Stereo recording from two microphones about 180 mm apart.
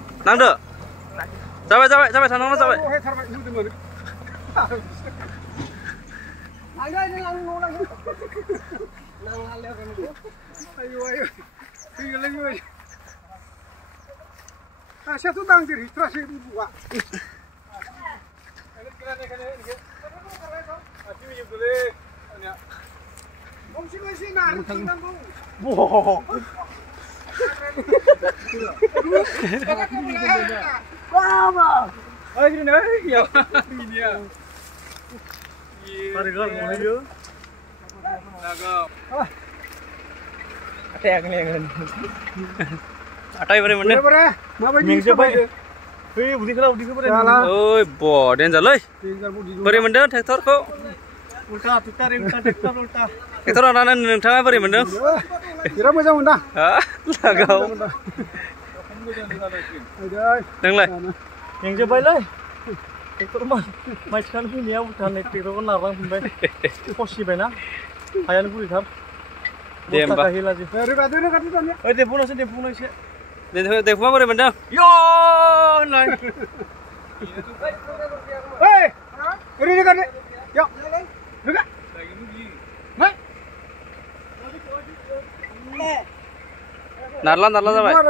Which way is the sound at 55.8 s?
25° right (ahead or behind).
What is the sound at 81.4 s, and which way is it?
Vehicle, 90° right.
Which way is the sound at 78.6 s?
55° right (ahead or behind).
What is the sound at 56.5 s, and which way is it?
Speech, centre (ahead or behind).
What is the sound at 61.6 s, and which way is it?
Speech, 35° right (ahead or behind).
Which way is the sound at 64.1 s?
25° right (ahead or behind).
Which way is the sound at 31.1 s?
20° left (ahead or behind).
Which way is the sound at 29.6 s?
50° right (ahead or behind).